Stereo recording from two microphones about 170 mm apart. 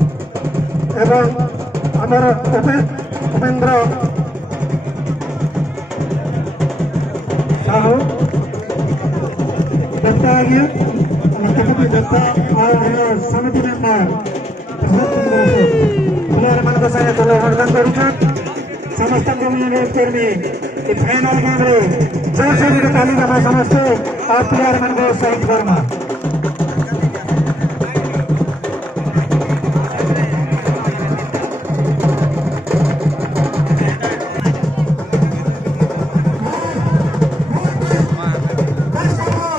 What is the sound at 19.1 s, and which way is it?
Speech, 55° right (ahead or behind).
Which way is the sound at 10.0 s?
45° left (ahead or behind).